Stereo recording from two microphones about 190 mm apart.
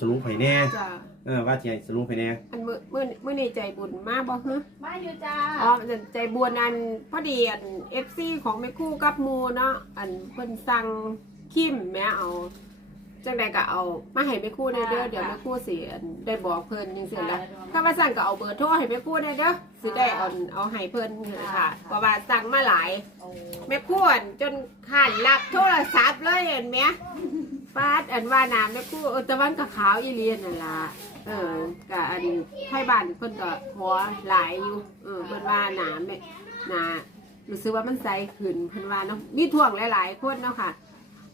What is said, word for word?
สรุปให้แน่เออว่าใจสรุปให้แน่อันมื้อมื้อมื้อนี้ใจบุญมาบ่ฮะมาอยู่จ้าอ๋อใจบุญอันพอดีอัน เอฟ ซี ของแม่คู่กับหมู่เนาะอันเพิ่นสั่งคิมแม่เอาจังใดก็เอามาให้แม่คู่ได้เด้อเดี๋ยวแม่คู่สิได้บอกเพิ่นจังซี่ล่ะถ้าว่าสั่งก็เอาเบอร์โทรให้แม่คู่ได้เด้อสิได้เอาเอาให้เพิ่นค่ะเพราะว่าสั่งมาหลายแม่คู่จนขาดรับโทรศัพท์เลยเห็นมั้ยฟาดอันว่าน้ำแม่คู่เออตะวันก็ขาวอีเลียนนั่นล่ะเออก็อันไทบ้านเพิ่นก็ขอหลายอยู่เออเพิ่นว่าน้ำแม่น่ะรู้สึกว่ามันใสขึ้นเพิ่นว่าเนาะมีท่วงหลายๆคนเนาะค่ะ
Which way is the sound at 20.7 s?
15° left (ahead or behind).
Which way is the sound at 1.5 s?
55° left (ahead or behind).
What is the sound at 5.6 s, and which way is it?
Speech, 15° left (ahead or behind).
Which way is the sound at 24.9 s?
10° left (ahead or behind).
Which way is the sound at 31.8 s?
15° left (ahead or behind).